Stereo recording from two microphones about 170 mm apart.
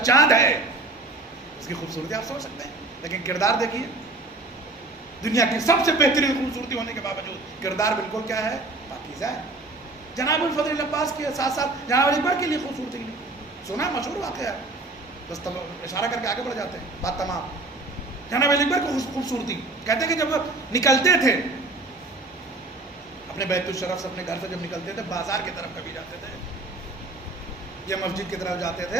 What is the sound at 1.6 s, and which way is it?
A man's voice, 20° left (ahead or behind).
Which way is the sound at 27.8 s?
20° left (ahead or behind).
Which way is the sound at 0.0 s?
20° left (ahead or behind).